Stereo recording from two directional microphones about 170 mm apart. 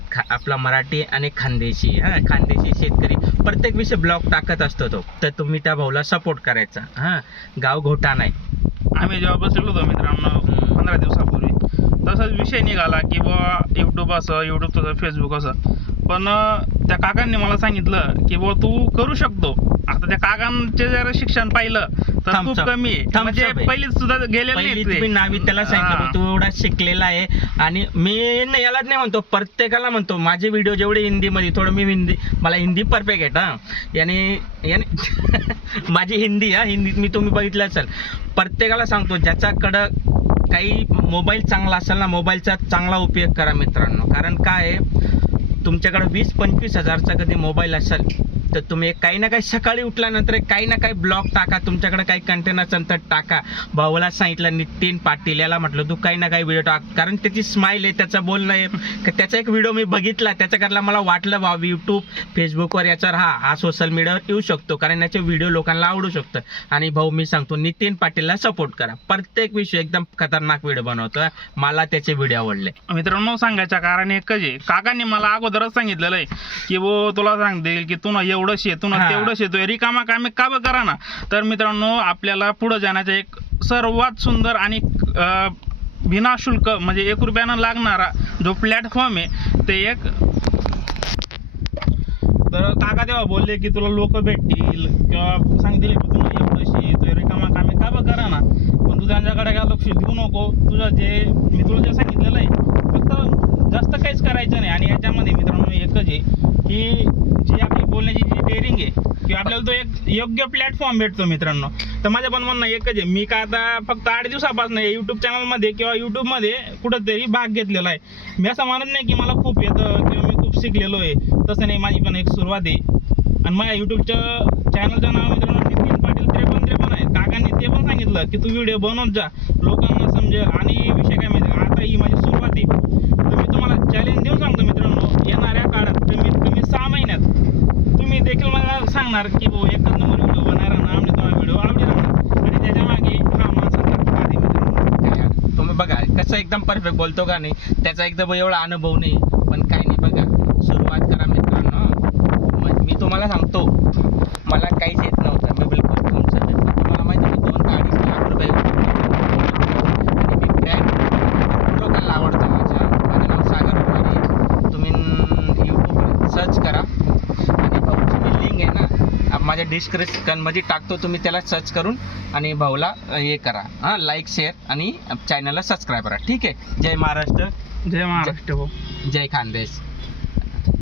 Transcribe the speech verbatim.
खा आपला मराठी आणि खानदेशी हां खानदेशी शेतकरी प्रत्येक विषय ब्लॉग टाकत असतो तो, तर तुम्ही त्या भाऊला सपोर्ट करायचा. हां गाव घोटा नाही. आम्ही जेव्हा बसलेलो होतो मित्रांनो पंधरा दिवसापूर्वी तसाच विषय निघाला की बुवा यूट्यूब असं यूट्यूब तसं फेसबुक असं, पण त्या काकांनी मला सांगितलं की बुवा तू करू शकतो. आता त्या काकांचे जर शिक्षण पाहिलं तर खूप कमी आहे, म्हणजे पहिलीच सुद्धा गेलेलं नाही. नावी त्याला सांगितलं तू एवढा शिकलेला आहे, आणि मी यालाच नाही म्हणतो प्रत्येकाला म्हणतो माझे व्हिडिओ जेवढे हिंदीमध्ये, थोडं मी हिंदी मला हिंदी परफेक्ट आहे हा, याने याने माझी हिंदी हा हिंदीत मी तुम्ही बघितलं असेल. प्रत्येकाला सांगतो ज्याच्याकडं काही मोबाईल चांगला असेल ना, मोबाईलचा चांगला उपयोग करा मित्रांनो. कारण काय आहे, तुमच्याकडे वीस पंचवीस हजारचा कधी मोबाईल असेल तर तुम्ही काही ना काही सकाळी उठल्यानंतर काही ना काही ब्लॉग टाका, तुमच्याकडे काही कंटेंट असेल तर टाका. भाऊला सांगितलं नितीन पाटील याला म्हटलं तू काही ना काही व्हिडिओ टाक, कारण त्याची स्माईल आहे, त्याचं बोलणं आहे. त्याचा एक व्हिडिओ मी बघितला, त्याच्याकरला मला वाटलं बा यूट्यूब फेसबुकवर याच्यावर हा हा सोशल मीडियावर येऊ शकतो, कारण याचे व्हिडिओ लोकांना आवडू शकतं. आणि भाऊ मी सांगतो नितीन पाटीलला सपोर्ट करा, प्रत्येक विषय एकदम खतरनाक व्हिडिओ बनवतो. मला त्याचे व्हिडिओ आवडले मित्रांनो. सांगायचं कारण एकच आहे, काकांनी मला अगोदरच सांगितलेलं आहे की वो तुला सांगतील की तू ना एवढं शेतू ना तेवढं शेतोय, रिकामा कामे का बं करा ना. तर मित्रांनो आपल्याला पुढे जाण्याचा एक सर्वात सुंदर आणि विनाशुल्क म्हणजे एक रुपयानं लागणारा जो प्लॅटफॉर्म आहे ते एक. तर काका तेव्हा बोलले की तुला लोक भेटतील किंवा सांगतील की तुला एवढं शेतोय, रिकामा कामे का बं करा ना, पण तू त्यांच्याकडे काय लक्ष देऊ नको. तुझं जे मी तुला जे सांगितलेलं आहे फक्त जास्त काहीच करायचं नाही. आणि याच्यामध्ये मित्रांनो एकच आहे की जी आपली बोलण्याची जी डेअरिंग आहे की आपल्याला तो एक योग्य प्लॅटफॉर्म भेटतो मित्रांनो. तर माझं पण म्हणणं एकच आहे, मी का आता फक्त आठ दिवसापासून यूट्यूब चॅनलमध्ये किंवा यूट्यूबमध्ये कुठंतरी भाग घेतलेला आहे. मी असं म्हणत नाही की मला खूप येतं किंवा मी खूप शिकलेलो आहे, तसं नाही. माझी पण एक सुरुवात आहे. आणि माझ्या यूट्यूबच्या चॅनलचं नाव मित्रांनो नितीन पाटील त्रेपन्न त्रेपन्न आहे. काकांनी ते पण सांगितलं की तू व्हिडिओ बनवत जा, लोकांना समजेल. आणि विषय काय माहिती आहे, आता ही माझी सुरुवात आहे, तर मी तुम्हाला चॅलेंज देऊन सांगतो मित्रांनो, येणाऱ्या काळात कमीत कमी सहा महिन्यात तुम्ही देखील मला सांगणार की भाऊ एकच नंबर व्हिडिओ बनणार ना, आमने तुम्हाला व्हिडिओ आवडी राहणार. आणि त्याच्या मागे हा माणसाचा आधी मित्रांनो तुम्ही बघा कसं एकदम परफेक्ट बोलतो का नाही, त्याचा एकदम एवढा अनुभव नाही, पण काही नाही बघा सुरुवात करा मित्रांनो. मी तुम्हाला सांगतो मला काहीच येत नव्हतं, मी बिलकुल तुमचं तुम्हाला माहिती आहे दोन ते अडीच लाख रुपये आणि मी ब्रँड लोकांना आवडतो. माझ्या माझं नाव सागर उपारी, तुम्ही यूट्यूबवर सर्च करा आणि भाऊची जी लिंक आहे ना माझ्या डिस्क्रिप्शनमध्ये टाकतो, तुम्ही त्याला सर्च करून आणि भाऊला हे करा हां लाईक शेअर आणि चॅनलला सबस्क्राईब करा. ठीक आहे. जय महाराष्ट्र, जय महाराष्ट्र, जय खानदेश.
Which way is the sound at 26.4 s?
30° left (ahead or behind).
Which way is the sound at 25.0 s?
30° left (ahead or behind).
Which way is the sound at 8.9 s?
5° right (ahead or behind).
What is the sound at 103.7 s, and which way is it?
Speech, 10° right (ahead or behind).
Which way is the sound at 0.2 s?
25° left (ahead or behind).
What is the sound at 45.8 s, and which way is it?
A man's voice, 25° left (ahead or behind).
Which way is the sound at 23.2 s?
Centre (ahead or behind).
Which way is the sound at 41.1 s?
25° left (ahead or behind).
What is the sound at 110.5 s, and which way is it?
Speech, 15° right (ahead or behind).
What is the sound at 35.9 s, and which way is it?
A man's voice, 35° left (ahead or behind).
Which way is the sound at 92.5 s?
15° right (ahead or behind).